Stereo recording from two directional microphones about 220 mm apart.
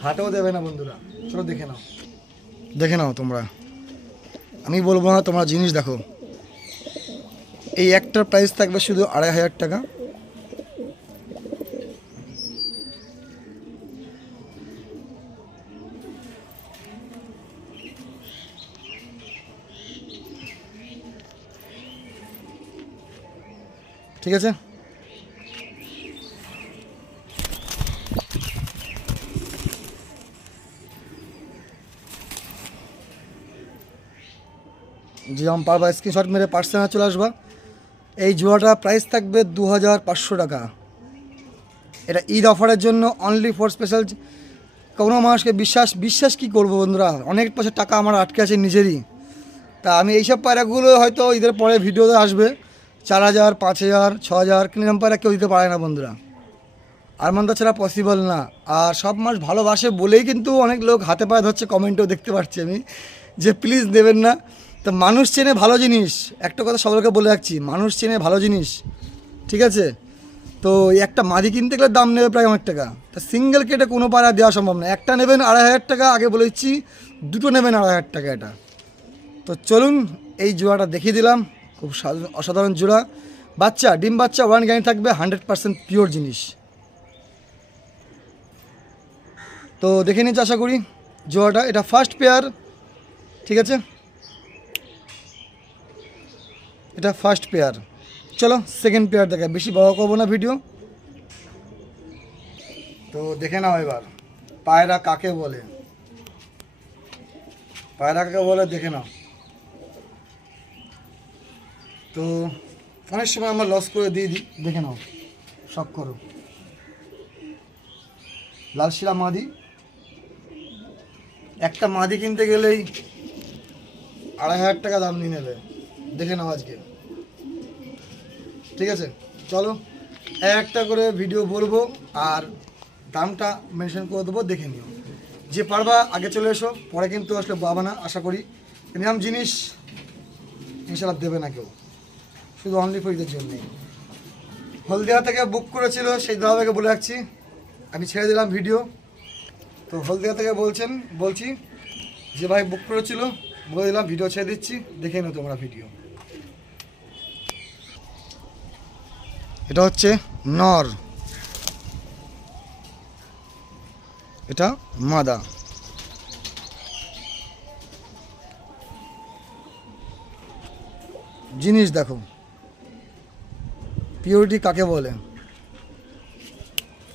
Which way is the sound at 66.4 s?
10° right (ahead or behind).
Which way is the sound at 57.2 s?
5° right (ahead or behind).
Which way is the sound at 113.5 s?
Centre (ahead or behind).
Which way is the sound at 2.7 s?
Centre (ahead or behind).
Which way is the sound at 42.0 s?
10° right (ahead or behind).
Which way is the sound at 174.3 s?
15° right (ahead or behind).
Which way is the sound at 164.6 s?
Centre (ahead or behind).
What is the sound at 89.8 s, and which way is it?
Speech, 5° right (ahead or behind).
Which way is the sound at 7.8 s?
Centre (ahead or behind).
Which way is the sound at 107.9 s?
5° right (ahead or behind).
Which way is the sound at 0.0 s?
Centre (ahead or behind).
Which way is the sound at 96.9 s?
5° right (ahead or behind).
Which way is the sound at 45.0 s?
5° right (ahead or behind).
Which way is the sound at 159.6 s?
5° right (ahead or behind).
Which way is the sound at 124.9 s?
5° left (ahead or behind).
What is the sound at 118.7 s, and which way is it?
Speech, 15° right (ahead or behind).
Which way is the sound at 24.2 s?
10° right (ahead or behind).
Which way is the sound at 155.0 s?
5° right (ahead or behind).